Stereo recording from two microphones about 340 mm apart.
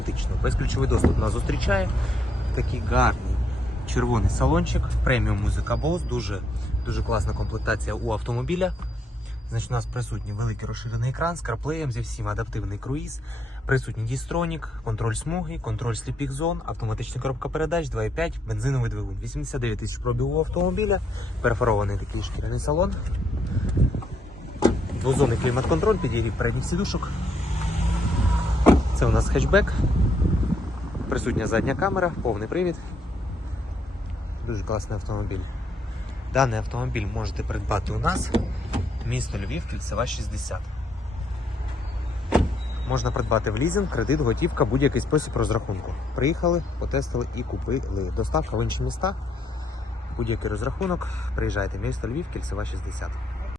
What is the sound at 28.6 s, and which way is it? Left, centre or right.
Speech, centre.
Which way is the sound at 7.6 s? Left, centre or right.
Centre.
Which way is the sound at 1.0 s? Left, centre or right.
Centre.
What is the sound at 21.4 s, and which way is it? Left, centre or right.
Speech, centre.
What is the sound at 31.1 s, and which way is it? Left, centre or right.
Speech, centre.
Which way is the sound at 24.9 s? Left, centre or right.
Centre.